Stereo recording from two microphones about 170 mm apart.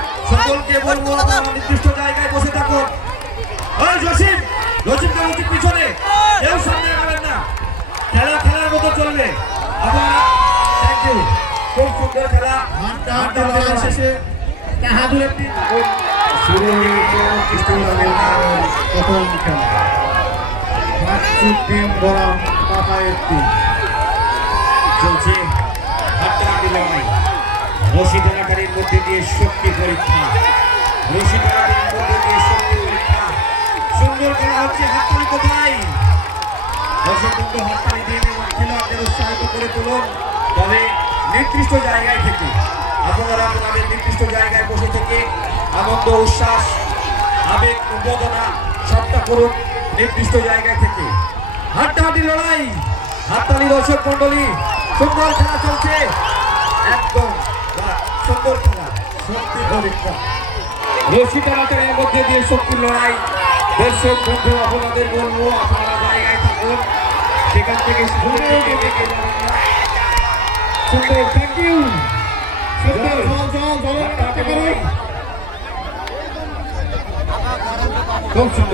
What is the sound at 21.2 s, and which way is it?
Run, 50° right (ahead or behind).